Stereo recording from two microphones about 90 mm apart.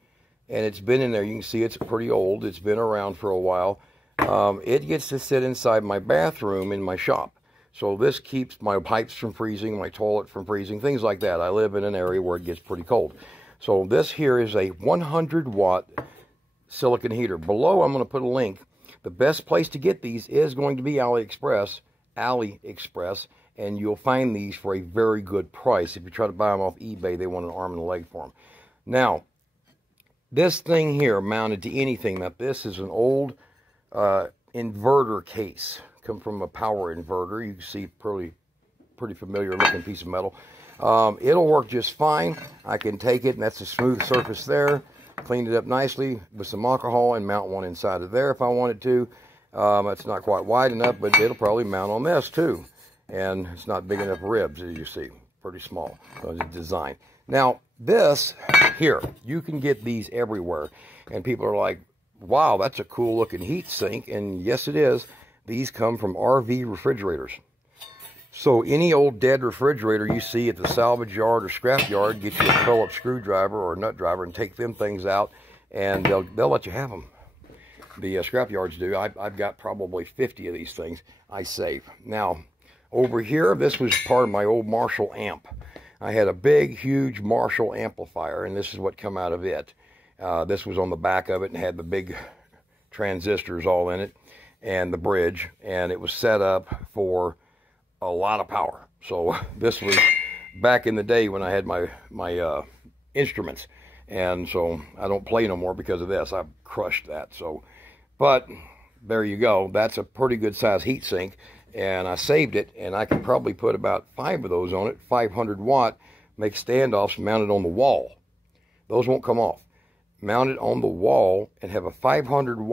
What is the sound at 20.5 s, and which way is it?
Speech, 15° right (ahead or behind).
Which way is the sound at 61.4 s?
20° right (ahead or behind).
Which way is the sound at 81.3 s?
45° right (ahead or behind).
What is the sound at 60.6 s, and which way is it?
Speech, 20° right (ahead or behind).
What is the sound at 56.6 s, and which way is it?
Speech, 30° right (ahead or behind).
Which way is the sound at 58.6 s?
20° right (ahead or behind).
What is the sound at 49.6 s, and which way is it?
Cutlery, 25° right (ahead or behind).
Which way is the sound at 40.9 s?
30° right (ahead or behind).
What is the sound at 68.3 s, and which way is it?
Speech, 35° right (ahead or behind).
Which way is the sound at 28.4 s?
15° right (ahead or behind).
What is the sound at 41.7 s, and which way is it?
Speech, 30° right (ahead or behind).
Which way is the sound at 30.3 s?
15° right (ahead or behind).